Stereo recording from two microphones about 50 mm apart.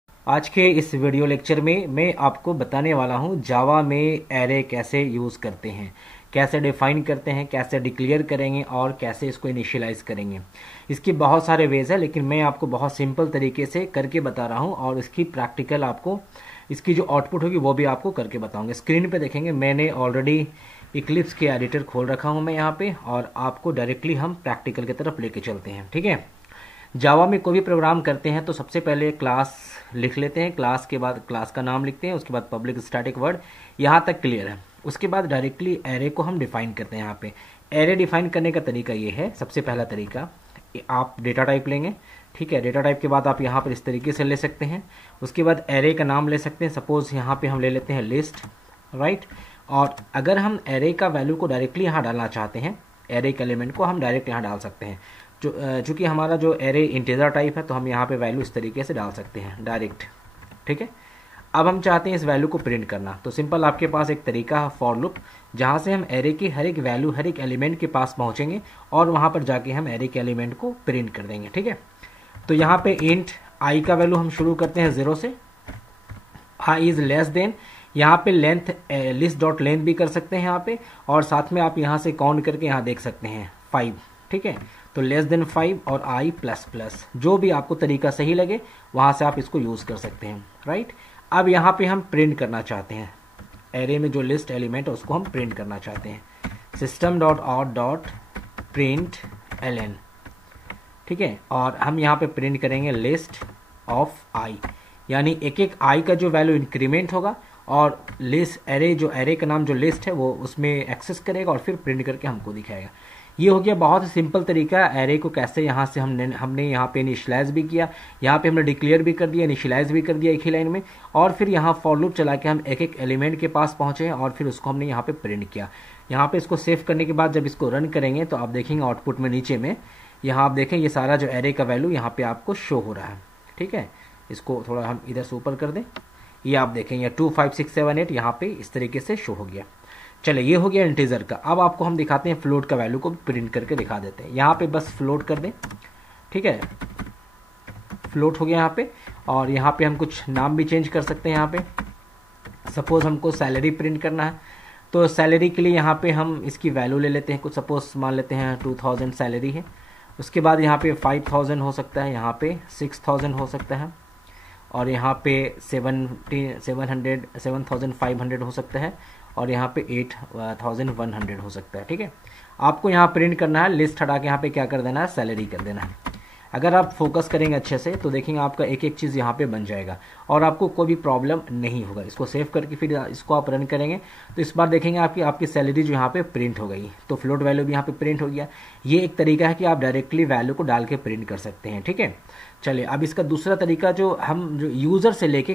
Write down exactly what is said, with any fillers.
आज के इस वीडियो लेक्चर में मैं आपको बताने वाला हूं जावा में एरे कैसे यूज़ करते हैं, कैसे डिफाइन करते हैं, कैसे डिक्लेयर करेंगे और कैसे इसको इनिशियलाइज करेंगे। इसके बहुत सारे वेज है, लेकिन मैं आपको बहुत सिंपल तरीके से करके बता रहा हूं और इसकी प्रैक्टिकल आपको इसकी जो आउटपुट होगी वो भी आपको करके बताऊंगा। स्क्रीन पे देखेंगे मैंने ऑलरेडी इक्लिप्स के एडिटर खोल रखा हूं मैं यहाँ पे, और आपको डायरेक्टली हम प्रैक्टिकल की तरफ लेके चलते हैं। ठीक है, जावा में कोई भी प्रोग्राम करते हैं तो सबसे पहले क्लास लिख लेते हैं, क्लास के बाद क्लास का नाम लिखते हैं, उसके बाद पब्लिक स्टैटिक वर्ड, यहाँ तक क्लियर है। उसके बाद डायरेक्टली एरे को हम डिफाइन करते हैं। यहाँ पे एरे डिफाइन करने का तरीका ये है, सबसे पहला तरीका आप डेटा टाइप लेंगे। ठीक है, डेटा टाइप के बाद आप यहाँ पर इस तरीके से ले सकते हैं। उसके बाद एरे का नाम ले सकते हैं, सपोज यहाँ पे हम ले लेते हैं लिस्ट, राइट। और अगर हम एरे का वैल्यू को डायरेक्टली यहाँ डालना चाहते हैं, एरे के एलिमेंट को हम डायरेक्ट यहाँ डाल सकते हैं। जो चूँकि हमारा जो एरे इंटीजर टाइप है तो हम यहाँ पे वैल्यू इस तरीके से डाल सकते हैं डायरेक्ट। ठीक है, अब हम चाहते हैं इस वैल्यू को प्रिंट करना, तो सिंपल आपके पास एक तरीका है फॉर लूप, जहाँ से हम एरे की हर एक वैल्यू हर एक एलिमेंट के पास पहुँचेंगे और वहाँ पर जाके हम एरे के एलिमेंट को प्रिंट कर देंगे। ठीक है, तो यहाँ पे इंट आई का वैल्यू हम शुरू करते हैं जीरो से, आई इज लेस देन, यहाँ पे लेंथ लिस्ट डॉट लेंथ भी कर सकते हैं यहाँ पे, और साथ में आप यहाँ से काउंट करके यहाँ देख सकते हैं फाइव। ठीक है, तो लेस देन फाइव और आई प्लस प्लस, जो भी आपको तरीका सही लगे वहां से आप इसको यूज कर सकते हैं, राइट। अब यहाँ पे हम प्रिंट करना चाहते हैं, एरे में जो लिस्ट एलिमेंट है उसको हम प्रिंट करना चाहते हैं, system dot out dot print L N. ठीक है, और हम यहाँ पे प्रिंट करेंगे लिस्ट ऑफ आई, यानी एक एक आई का जो वैल्यू इंक्रीमेंट होगा और लिस्ट एरे जो एरे का नाम जो लिस्ट है वो उसमें एक्सेस करेगा और फिर प्रिंट करके हमको दिखाएगा। ये हो गया बहुत ही सिंपल तरीका एरे को कैसे यहाँ से हमने हमने यहाँ पे इनिशियलाइज भी किया, यहाँ पे हमने डिक्लेयर भी कर दिया, इनिशियलाइज भी कर दिया एक ही लाइन में, और फिर यहाँ फॉर लूप चला के हम एक एक एलिमेंट के पास पहुंचे और फिर उसको हमने यहाँ पे प्रिंट किया। यहाँ पे इसको सेव करने के बाद जब इसको रन करेंगे तो आप देखेंगे आउटपुट में नीचे में यहाँ आप देखें ये सारा जो एरे का वैल्यू यहाँ पे आपको शो हो रहा है। ठीक है, इसको थोड़ा हम इधर से ऊपर कर दें, ये आप देखेंगे to five six seven eight यहाँ पे इस तरीके से शो हो गया। चले, ये हो गया इंटीजर का। अब आपको हम दिखाते हैं फ्लोट का वैल्यू को प्रिंट करके दिखा देते हैं। यहाँ पे बस फ्लोट कर दें। ठीक है, फ्लोट हो गया यहाँ पे, और यहाँ पे हम कुछ नाम भी चेंज कर सकते हैं। यहाँ पे सपोज हमको सैलरी प्रिंट करना है, तो सैलरी के लिए यहाँ पे हम इसकी वैल्यू ले लेते हैं, कुछ सपोज मान लेते हैं टू थाउजेंड सैलरी है। उसके बाद यहाँ पे फाइव थाउजेंड हो सकता है, यहाँ पे सिक्स थाउजेंड हो सकता है, और यहाँ पे seventy seven hundred seven thousand five hundred हो सकता है, और यहाँ पे एट थाउजेंड वन हंड्रेड हो सकता है। ठीक है, आपको यहाँ प्रिंट करना है, लिस्ट हटा के यहाँ पे क्या कर देना है, सैलरी कर देना है। अगर आप फोकस करेंगे अच्छे से तो देखेंगे आपका एक एक चीज़ यहाँ पे बन जाएगा और आपको कोई भी प्रॉब्लम नहीं होगा। इसको सेव करके फिर इसको आप रन करेंगे तो इस बार देखेंगे आपकी आपकी सैलरी जो यहाँ पे प्रिंट हो गई, तो फ्लोट वैल्यू भी यहाँ पे प्रिंट हो गया। ये एक तरीका है कि आप डायरेक्टली वैल्यू को डाल के प्रिंट कर सकते हैं। ठीक है, चलिए अब इसका दूसरा तरीका जो हम जो यूज़र से लेके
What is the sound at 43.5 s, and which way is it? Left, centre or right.
Speech, centre.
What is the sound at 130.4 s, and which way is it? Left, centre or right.
Speech, centre.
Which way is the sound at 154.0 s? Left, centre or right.
Centre.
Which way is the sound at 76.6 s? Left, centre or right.
Centre.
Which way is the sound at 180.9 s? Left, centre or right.
Left.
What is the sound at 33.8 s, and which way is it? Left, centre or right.
Speech, centre.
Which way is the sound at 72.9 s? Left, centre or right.
Centre.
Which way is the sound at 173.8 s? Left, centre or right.
Centre.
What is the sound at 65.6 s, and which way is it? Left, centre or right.
Speech, centre.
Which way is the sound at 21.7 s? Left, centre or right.
Centre.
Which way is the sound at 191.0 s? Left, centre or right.
Left.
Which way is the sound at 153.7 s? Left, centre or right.
Left.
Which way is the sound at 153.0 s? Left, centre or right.
Centre.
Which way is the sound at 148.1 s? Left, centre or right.
Left.